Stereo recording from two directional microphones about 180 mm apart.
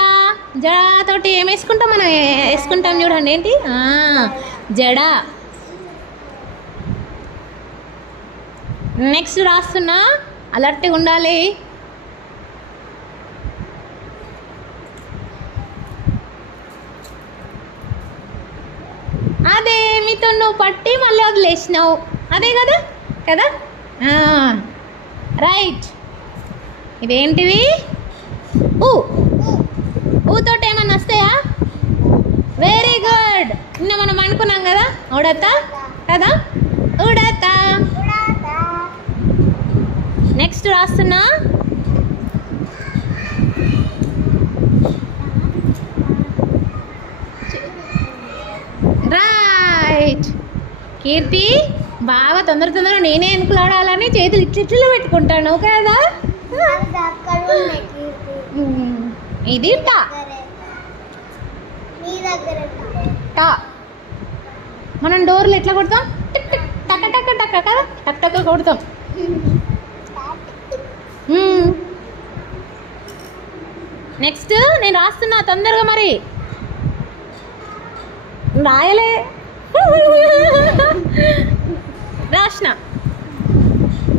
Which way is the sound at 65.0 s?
20° right (ahead or behind).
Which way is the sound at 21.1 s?
35° right (ahead or behind).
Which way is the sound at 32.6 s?
25° right (ahead or behind).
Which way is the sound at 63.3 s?
20° right (ahead or behind).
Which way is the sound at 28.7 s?
25° right (ahead or behind).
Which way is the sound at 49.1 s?
50° right (ahead or behind).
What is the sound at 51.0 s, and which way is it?
A woman's voice, 35° right (ahead or behind).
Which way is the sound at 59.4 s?
25° right (ahead or behind).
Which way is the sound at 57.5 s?
25° right (ahead or behind).